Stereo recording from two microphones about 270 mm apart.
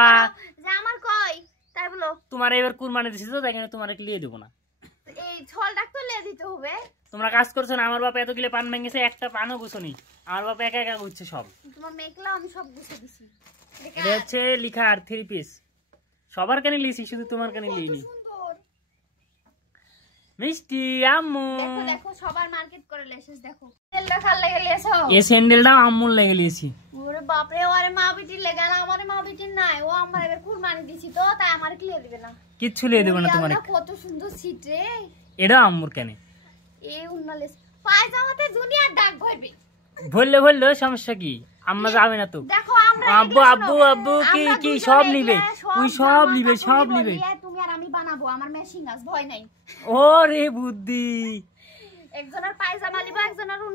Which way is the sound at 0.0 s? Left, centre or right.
Centre.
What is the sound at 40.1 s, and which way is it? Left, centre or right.
A man's voice, centre.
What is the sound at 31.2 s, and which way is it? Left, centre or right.
A woman's voice, centre.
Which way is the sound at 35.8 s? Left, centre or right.
Centre.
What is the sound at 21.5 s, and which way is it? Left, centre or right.
Speech, left.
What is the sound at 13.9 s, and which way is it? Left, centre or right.
Speech, left.